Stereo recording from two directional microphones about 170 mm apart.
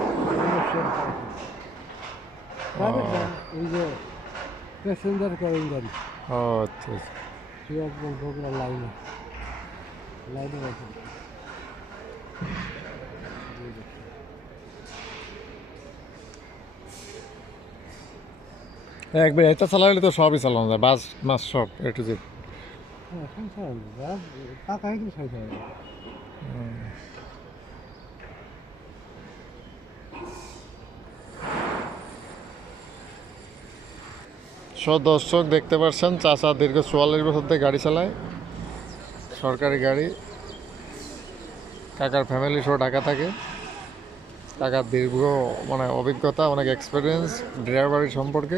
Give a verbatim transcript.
Passenger करेंगे गाड़ी। अच्छा अच्छा लाइन है लाइन है একবার এটা চালালে তো সবই চালানো যায়, বাস মাস সব এ টু জেড। হ্যাঁ সংসার বাস টাকাই তো সাইজ হয়। সব দর্শক দেখতে পাচ্ছেন চাচা দীর্ঘ চুয়াল্লিশ বছর ধরে গাড়ি চালায়, সরকারি গাড়ি। কাকার ফ্যামিলি সহ ঢাকা থাকে। কাকার দীর্ঘ মানে অভিজ্ঞতা, অনেক এক্সপিরিয়েন্স ড্রাইভারি সম্পর্কে।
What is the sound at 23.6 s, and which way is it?
Speech, 10° left (ahead or behind).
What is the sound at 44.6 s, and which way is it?
Speech, 5° right (ahead or behind).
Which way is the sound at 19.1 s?
30° left (ahead or behind).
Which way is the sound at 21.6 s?
25° left (ahead or behind).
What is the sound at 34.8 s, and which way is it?
Speech, centre (ahead or behind).